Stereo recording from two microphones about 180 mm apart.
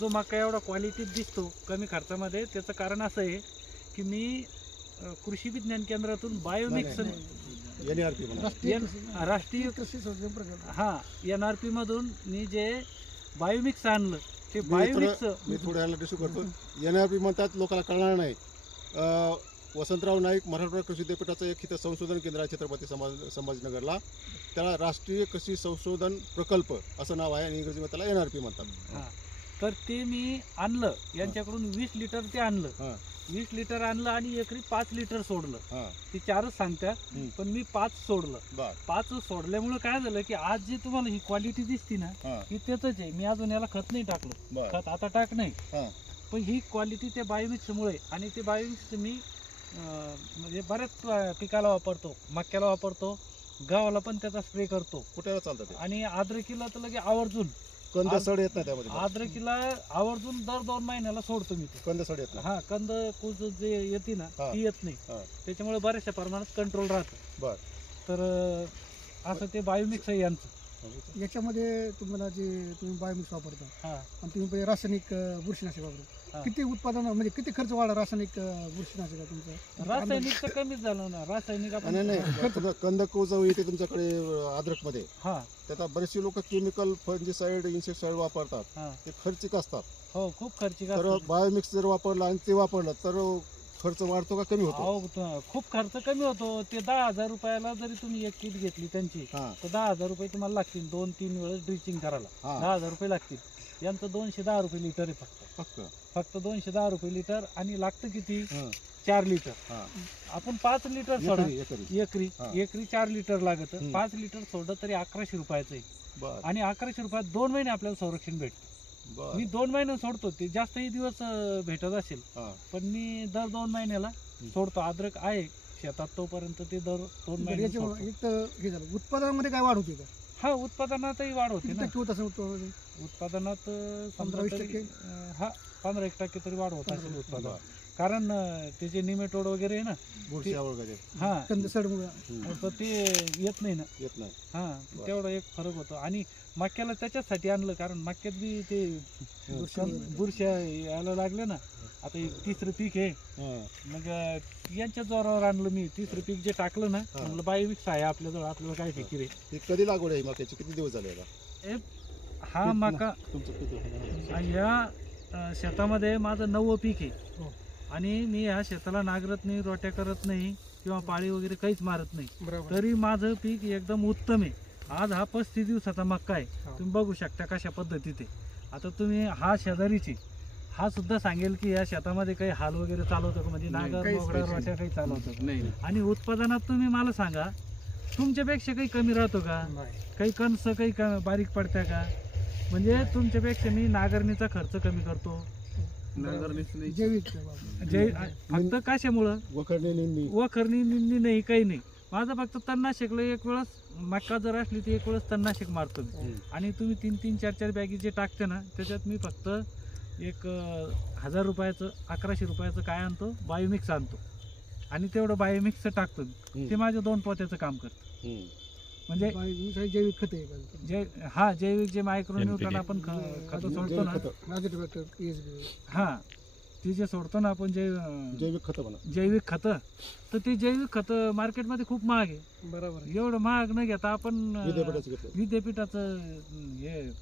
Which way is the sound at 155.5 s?
5° right (ahead or behind).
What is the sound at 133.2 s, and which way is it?
Speech, 5° left (ahead or behind).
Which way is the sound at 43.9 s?
35° right (ahead or behind).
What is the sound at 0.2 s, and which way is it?
Speech, 5° right (ahead or behind).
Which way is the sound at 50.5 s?
5° right (ahead or behind).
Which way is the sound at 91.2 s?
20° right (ahead or behind).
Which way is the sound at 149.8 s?
5° left (ahead or behind).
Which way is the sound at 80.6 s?
10° left (ahead or behind).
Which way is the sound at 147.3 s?
Centre (ahead or behind).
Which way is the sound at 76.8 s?
15° right (ahead or behind).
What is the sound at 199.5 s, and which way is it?
Speech, 25° right (ahead or behind).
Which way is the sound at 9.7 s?
30° right (ahead or behind).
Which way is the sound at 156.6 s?
10° left (ahead or behind).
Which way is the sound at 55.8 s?
10° left (ahead or behind).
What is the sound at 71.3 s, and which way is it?
Cricket, 15° right (ahead or behind).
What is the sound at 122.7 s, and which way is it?
Cricket, 5° left (ahead or behind).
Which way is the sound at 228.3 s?
30° right (ahead or behind).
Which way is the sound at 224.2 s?
20° right (ahead or behind).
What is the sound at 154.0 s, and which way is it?
Speech, centre (ahead or behind).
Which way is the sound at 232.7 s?
15° left (ahead or behind).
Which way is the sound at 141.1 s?
10° left (ahead or behind).